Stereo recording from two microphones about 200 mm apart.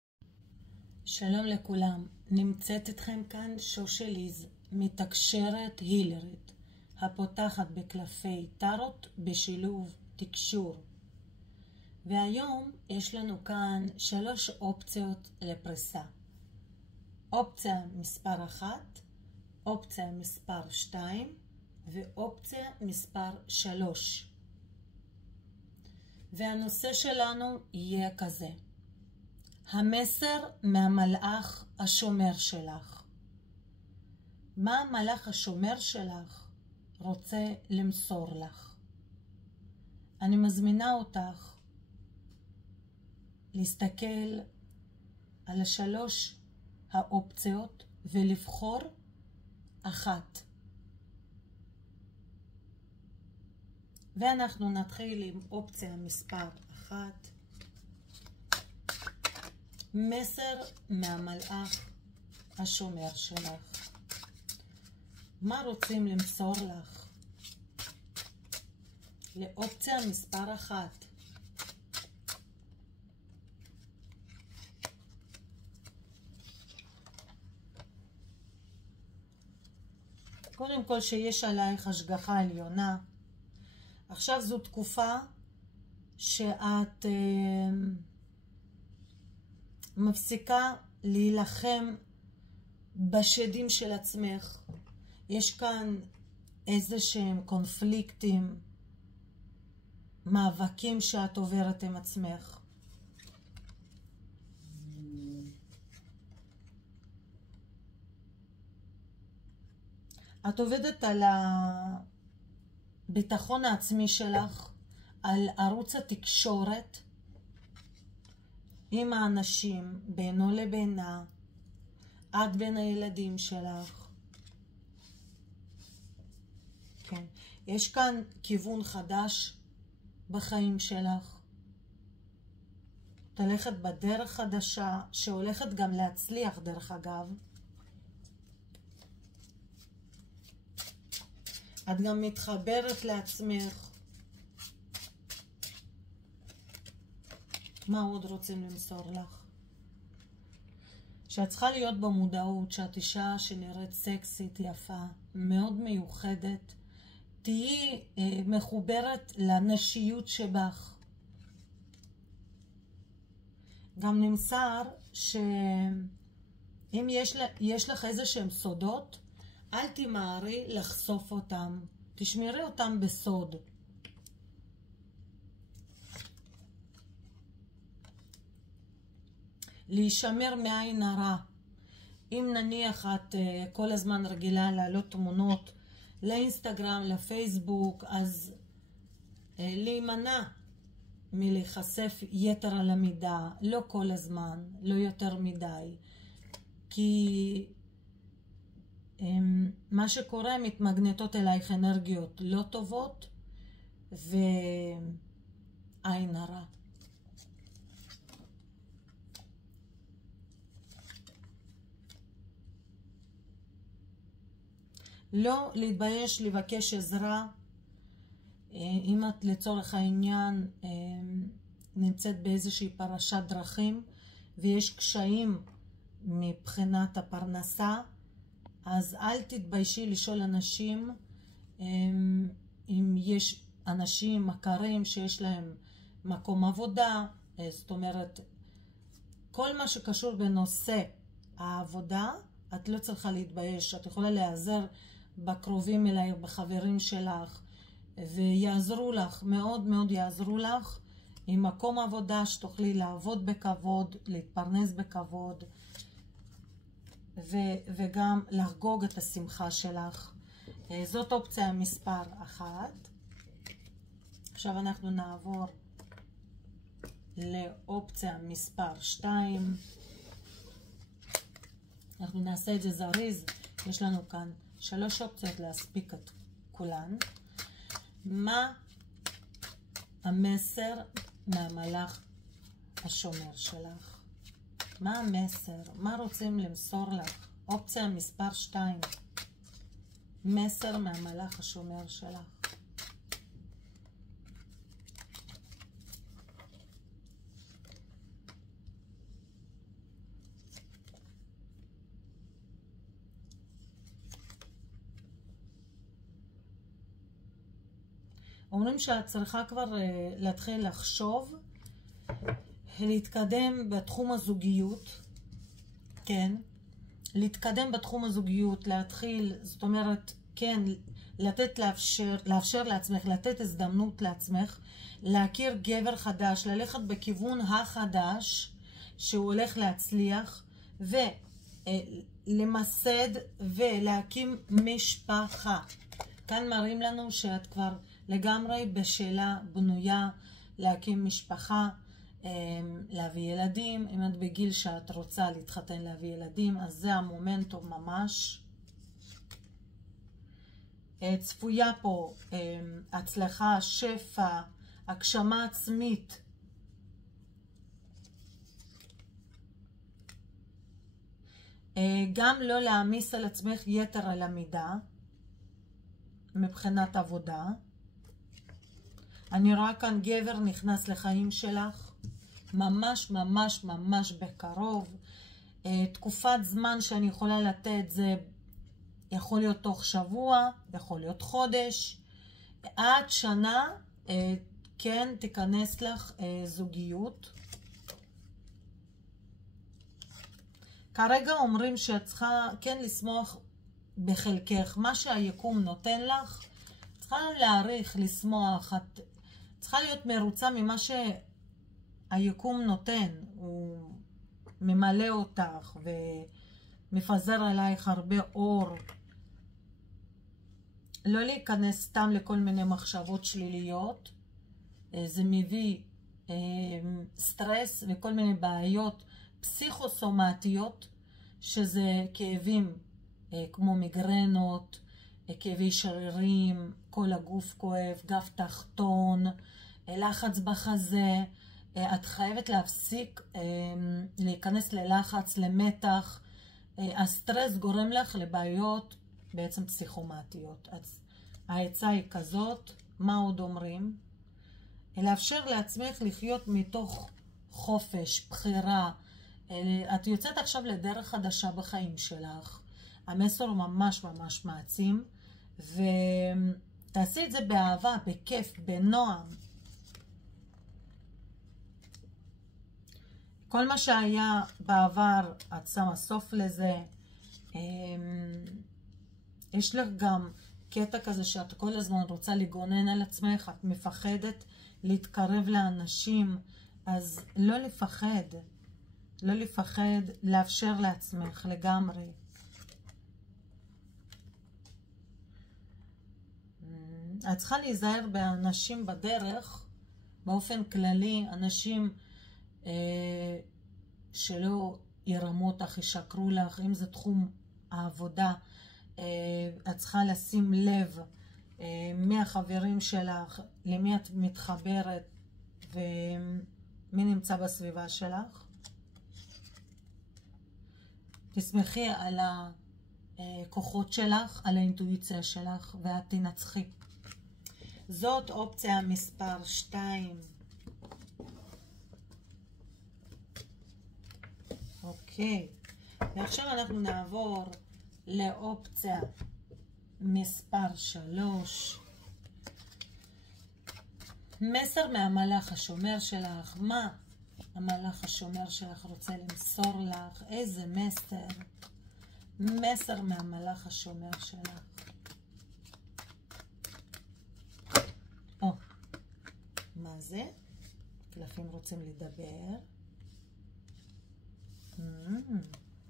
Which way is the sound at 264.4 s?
30° right (ahead or behind).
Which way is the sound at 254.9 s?
25° right (ahead or behind).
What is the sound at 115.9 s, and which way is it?
Speech, 25° right (ahead or behind).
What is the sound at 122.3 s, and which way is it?
Speech, 30° right (ahead or behind).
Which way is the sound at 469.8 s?
25° right (ahead or behind).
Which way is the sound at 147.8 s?
35° right (ahead or behind).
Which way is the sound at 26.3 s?
30° right (ahead or behind).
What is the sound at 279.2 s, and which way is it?
Typewriter, 10° right (ahead or behind).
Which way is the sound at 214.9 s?
25° right (ahead or behind).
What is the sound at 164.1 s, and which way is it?
Music, 15° right (ahead or behind).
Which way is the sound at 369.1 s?
25° right (ahead or behind).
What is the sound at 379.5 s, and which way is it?
Speech, 20° right (ahead or behind).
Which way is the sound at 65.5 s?
30° right (ahead or behind).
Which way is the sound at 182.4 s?
25° right (ahead or behind).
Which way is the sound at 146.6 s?
15° right (ahead or behind).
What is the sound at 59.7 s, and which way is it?
Speech, 30° right (ahead or behind).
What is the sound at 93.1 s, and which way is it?
Speech, 30° right (ahead or behind).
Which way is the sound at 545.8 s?
5° right (ahead or behind).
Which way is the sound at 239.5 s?
30° right (ahead or behind).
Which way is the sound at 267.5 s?
30° right (ahead or behind).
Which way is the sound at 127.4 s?
30° right (ahead or behind).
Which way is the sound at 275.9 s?
30° right (ahead or behind).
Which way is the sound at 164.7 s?
25° right (ahead or behind).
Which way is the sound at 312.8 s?
30° right (ahead or behind).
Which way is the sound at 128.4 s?
30° right (ahead or behind).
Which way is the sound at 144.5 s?
15° right (ahead or behind).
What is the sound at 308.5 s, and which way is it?
Speech, 25° right (ahead or behind).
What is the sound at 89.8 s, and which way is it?
Speech, 30° right (ahead or behind).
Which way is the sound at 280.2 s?
30° right (ahead or behind).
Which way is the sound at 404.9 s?
20° right (ahead or behind).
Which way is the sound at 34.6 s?
25° right (ahead or behind).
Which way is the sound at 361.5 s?
25° right (ahead or behind).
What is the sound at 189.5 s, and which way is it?
Speech, 35° right (ahead or behind).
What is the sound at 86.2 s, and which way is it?
Speech, 30° right (ahead or behind).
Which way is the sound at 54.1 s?
30° right (ahead or behind).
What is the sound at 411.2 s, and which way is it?
A woman's voice, 20° right (ahead or behind).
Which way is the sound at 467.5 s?
25° right (ahead or behind).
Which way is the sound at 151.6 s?
30° right (ahead or behind).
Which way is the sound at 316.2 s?
30° right (ahead or behind).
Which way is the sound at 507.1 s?
25° right (ahead or behind).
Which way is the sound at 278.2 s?
30° right (ahead or behind).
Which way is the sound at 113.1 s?
25° right (ahead or behind).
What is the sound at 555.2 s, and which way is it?
Speech, 10° right (ahead or behind).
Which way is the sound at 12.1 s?
30° right (ahead or behind).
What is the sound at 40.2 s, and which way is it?
Speech, 25° right (ahead or behind).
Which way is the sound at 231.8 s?
30° right (ahead or behind).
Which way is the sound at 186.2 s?
30° right (ahead or behind).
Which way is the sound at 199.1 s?
25° right (ahead or behind).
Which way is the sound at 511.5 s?
25° right (ahead or behind).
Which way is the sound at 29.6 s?
30° right (ahead or behind).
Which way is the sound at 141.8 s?
35° right (ahead or behind).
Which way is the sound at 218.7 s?
30° right (ahead or behind).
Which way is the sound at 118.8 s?
30° right (ahead or behind).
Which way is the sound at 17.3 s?
30° right (ahead or behind).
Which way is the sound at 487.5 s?
20° right (ahead or behind).